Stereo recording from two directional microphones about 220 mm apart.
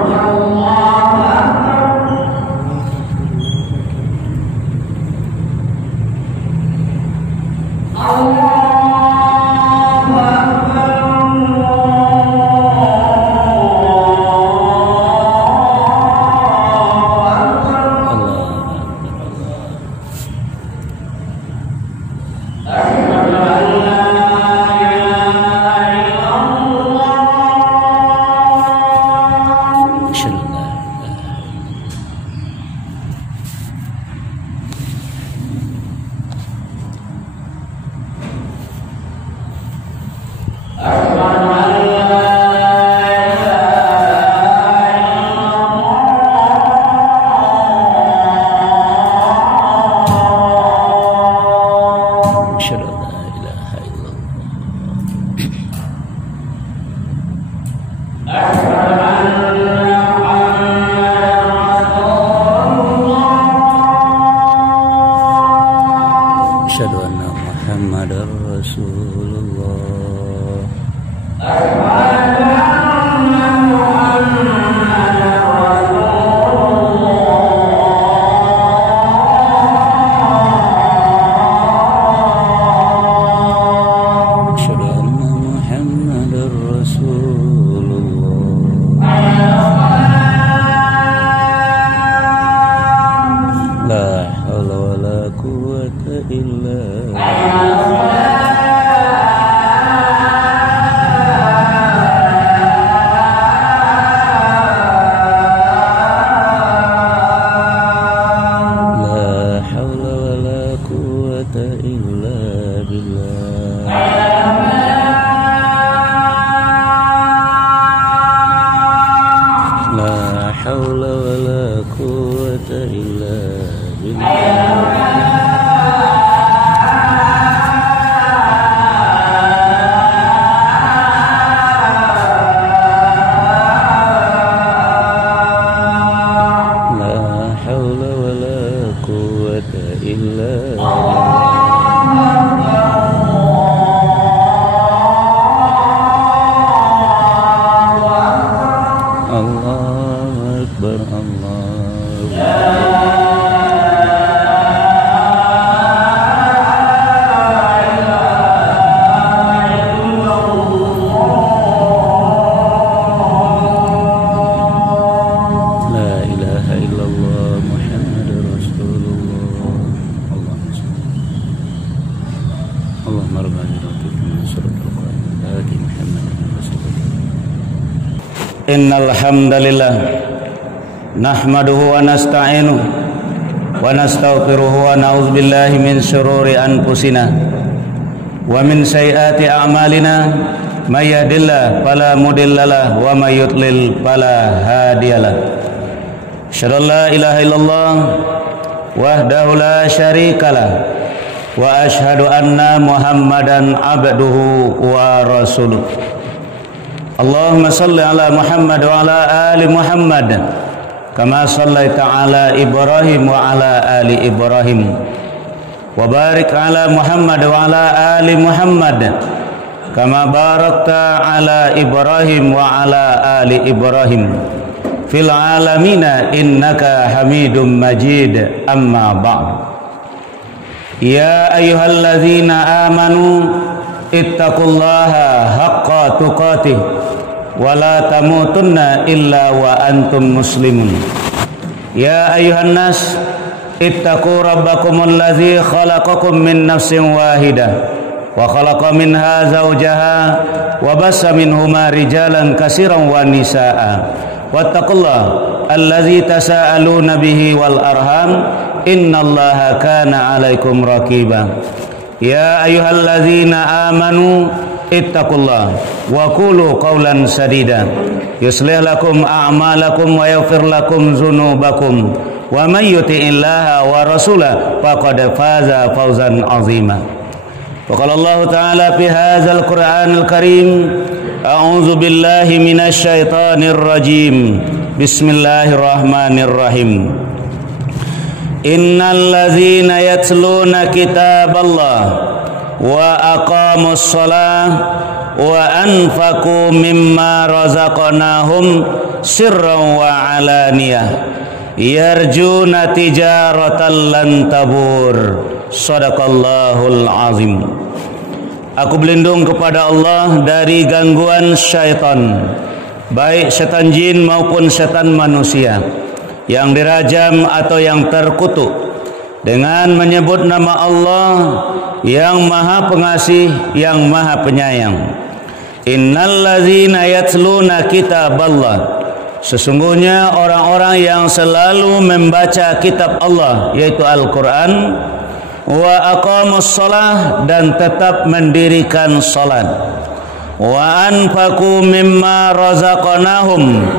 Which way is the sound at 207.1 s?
40° right (ahead or behind).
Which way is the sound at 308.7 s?
40° right (ahead or behind).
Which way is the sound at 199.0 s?
45° right (ahead or behind).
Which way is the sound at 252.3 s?
40° right (ahead or behind).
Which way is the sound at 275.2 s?
40° right (ahead or behind).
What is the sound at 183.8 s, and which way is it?
A man's voice, 40° right (ahead or behind).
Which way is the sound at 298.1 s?
40° right (ahead or behind).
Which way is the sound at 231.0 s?
40° right (ahead or behind).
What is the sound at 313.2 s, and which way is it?
Speech, 40° right (ahead or behind).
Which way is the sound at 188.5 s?
40° right (ahead or behind).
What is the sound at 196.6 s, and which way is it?
A man's voice, 40° right (ahead or behind).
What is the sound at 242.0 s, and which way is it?
A man's voice, 40° right (ahead or behind).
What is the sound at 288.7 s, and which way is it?
Mantra, 40° right (ahead or behind).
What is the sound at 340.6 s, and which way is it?
Speech, 40° right (ahead or behind).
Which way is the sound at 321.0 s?
40° right (ahead or behind).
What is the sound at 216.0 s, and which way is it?
Mantra, 45° right (ahead or behind).